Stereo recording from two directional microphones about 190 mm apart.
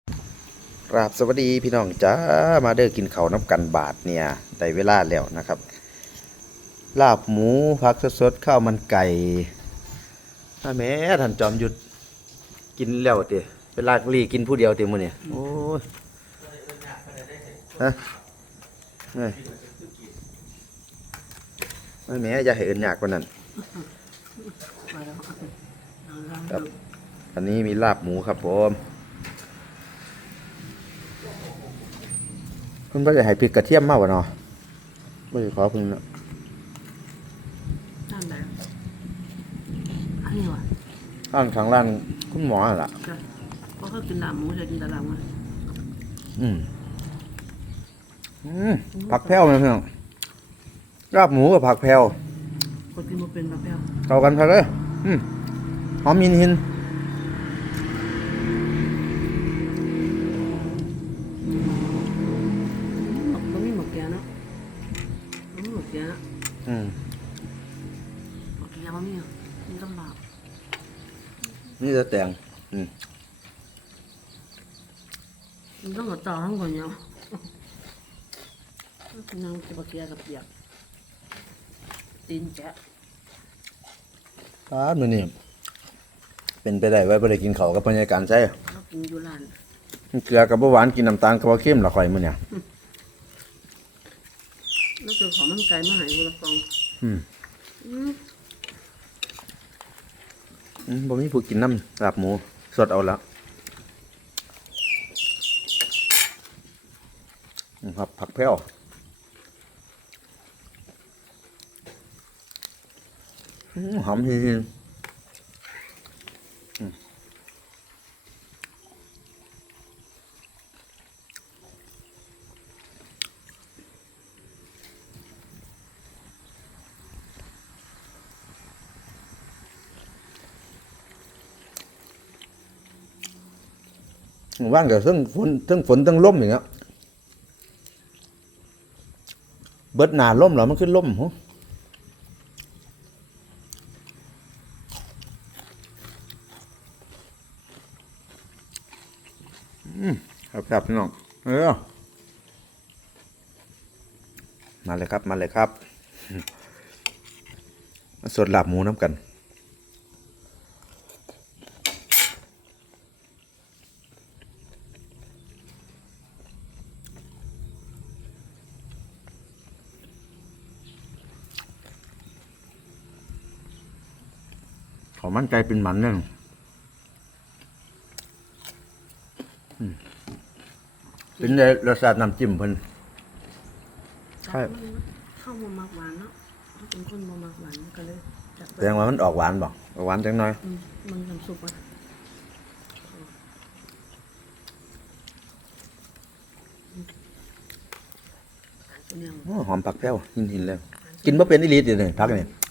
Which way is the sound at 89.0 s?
Centre (ahead or behind).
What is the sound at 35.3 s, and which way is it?
Speech, 25° right (ahead or behind).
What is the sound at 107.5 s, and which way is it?
Speech, 15° right (ahead or behind).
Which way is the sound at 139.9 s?
15° right (ahead or behind).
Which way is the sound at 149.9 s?
5° right (ahead or behind).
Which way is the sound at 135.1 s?
20° right (ahead or behind).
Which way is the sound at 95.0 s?
5° left (ahead or behind).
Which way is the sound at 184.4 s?
10° right (ahead or behind).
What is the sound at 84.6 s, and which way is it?
Speech, 35° right (ahead or behind).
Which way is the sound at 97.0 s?
15° right (ahead or behind).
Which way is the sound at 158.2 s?
Centre (ahead or behind).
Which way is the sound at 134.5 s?
20° right (ahead or behind).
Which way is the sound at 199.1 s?
15° right (ahead or behind).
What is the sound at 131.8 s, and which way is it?
Biting, centre (ahead or behind).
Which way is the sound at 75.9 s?
5° left (ahead or behind).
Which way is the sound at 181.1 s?
5° right (ahead or behind).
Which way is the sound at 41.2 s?
25° right (ahead or behind).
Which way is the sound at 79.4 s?
20° left (ahead or behind).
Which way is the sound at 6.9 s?
Centre (ahead or behind).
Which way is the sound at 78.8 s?
10° right (ahead or behind).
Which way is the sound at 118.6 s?
Centre (ahead or behind).